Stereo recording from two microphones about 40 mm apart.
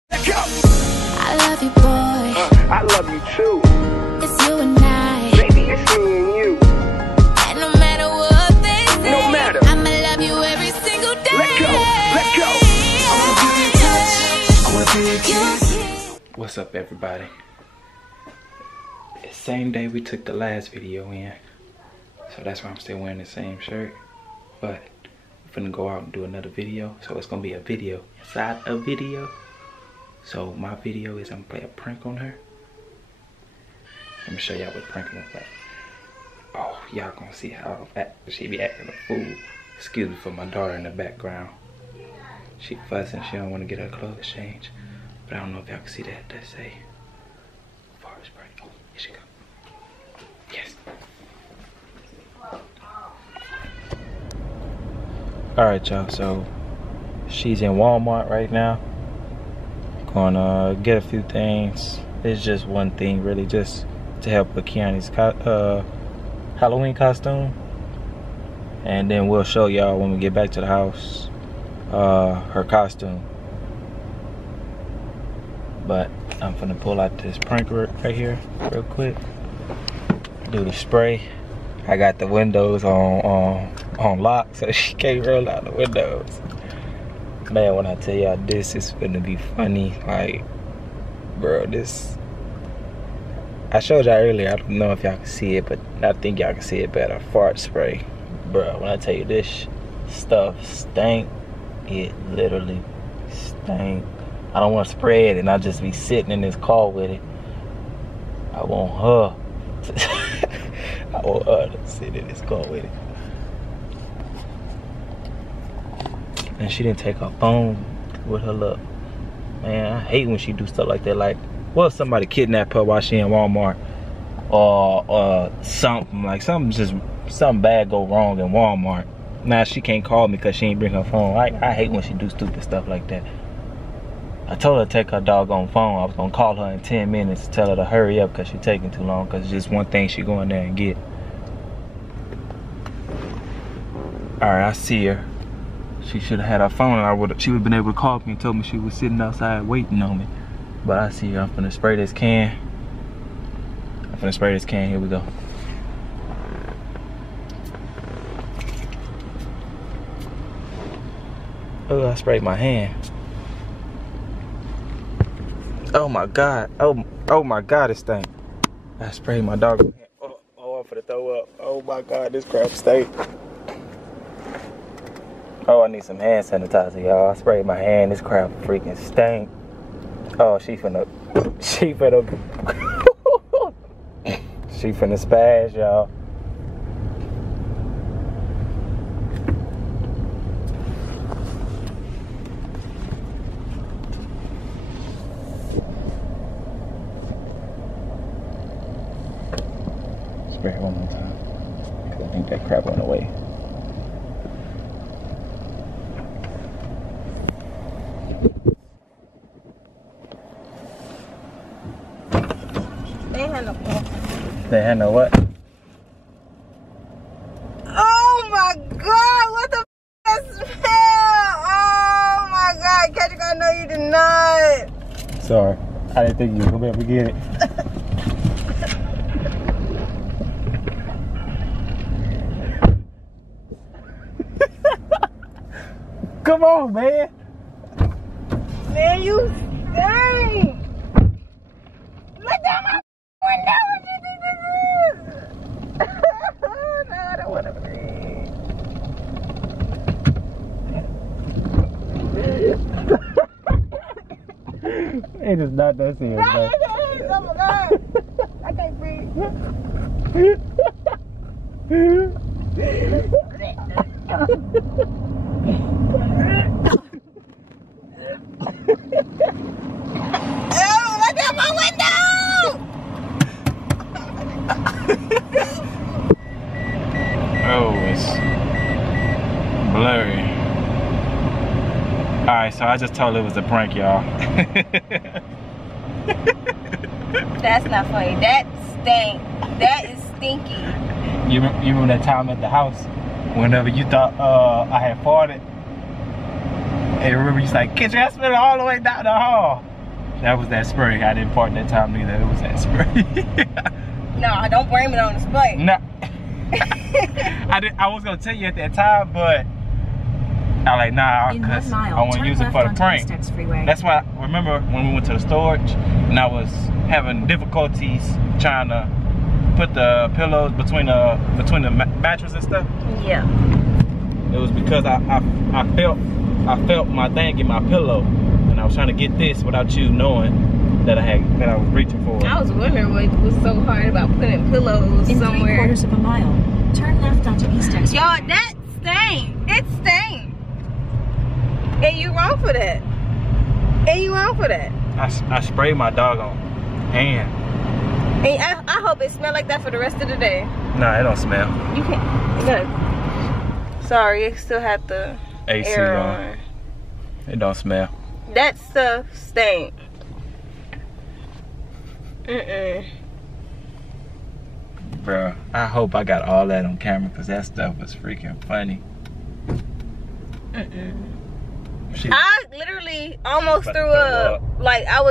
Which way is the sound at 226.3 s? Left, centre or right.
Centre.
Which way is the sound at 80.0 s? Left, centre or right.
Centre.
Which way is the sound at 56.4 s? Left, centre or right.
Centre.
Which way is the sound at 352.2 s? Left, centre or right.
Centre.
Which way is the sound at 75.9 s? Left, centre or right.
Centre.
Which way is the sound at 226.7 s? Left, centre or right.
Centre.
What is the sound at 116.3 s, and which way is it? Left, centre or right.
Speech, centre.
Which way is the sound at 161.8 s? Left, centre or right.
Left.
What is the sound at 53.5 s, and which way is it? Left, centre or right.
Run, centre.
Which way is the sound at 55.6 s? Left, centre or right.
Centre.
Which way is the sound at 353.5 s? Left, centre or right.
Centre.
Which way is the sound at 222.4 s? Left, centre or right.
Right.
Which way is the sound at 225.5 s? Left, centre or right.
Centre.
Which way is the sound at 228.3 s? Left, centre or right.
Right.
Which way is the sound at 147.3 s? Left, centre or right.
Centre.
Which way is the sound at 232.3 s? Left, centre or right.
Right.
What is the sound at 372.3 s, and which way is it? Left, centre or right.
A woman's voice, centre.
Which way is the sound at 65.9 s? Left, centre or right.
Centre.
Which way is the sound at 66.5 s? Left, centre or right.
Centre.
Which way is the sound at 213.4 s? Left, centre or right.
Centre.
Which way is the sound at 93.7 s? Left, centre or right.
Centre.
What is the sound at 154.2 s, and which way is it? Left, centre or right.
Speech, centre.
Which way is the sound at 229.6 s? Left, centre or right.
Right.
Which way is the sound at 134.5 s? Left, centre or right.
Centre.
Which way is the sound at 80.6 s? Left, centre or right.
Centre.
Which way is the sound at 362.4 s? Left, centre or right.
Centre.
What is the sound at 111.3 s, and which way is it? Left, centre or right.
Speech, centre.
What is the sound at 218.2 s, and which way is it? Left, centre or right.
Baby cry, right.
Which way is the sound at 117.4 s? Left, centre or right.
Centre.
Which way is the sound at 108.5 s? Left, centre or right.
Centre.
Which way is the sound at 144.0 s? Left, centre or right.
Centre.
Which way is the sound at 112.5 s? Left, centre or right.
Centre.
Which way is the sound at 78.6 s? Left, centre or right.
Right.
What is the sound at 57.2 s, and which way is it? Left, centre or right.
Speech, centre.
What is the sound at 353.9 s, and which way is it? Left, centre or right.
A woman's voice, centre.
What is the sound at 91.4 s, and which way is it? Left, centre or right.
Speech, centre.